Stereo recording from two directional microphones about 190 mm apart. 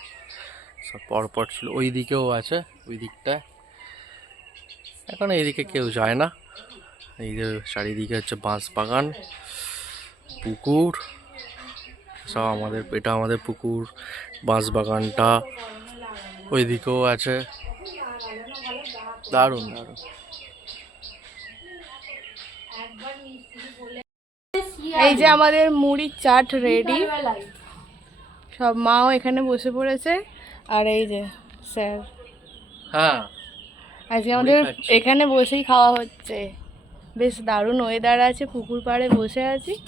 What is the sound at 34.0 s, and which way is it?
Speech, 35° left (ahead or behind).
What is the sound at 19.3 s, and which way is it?
Speech, 15° right (ahead or behind).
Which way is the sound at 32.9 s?
Centre (ahead or behind).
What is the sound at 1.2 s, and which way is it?
Speech, 15° right (ahead or behind).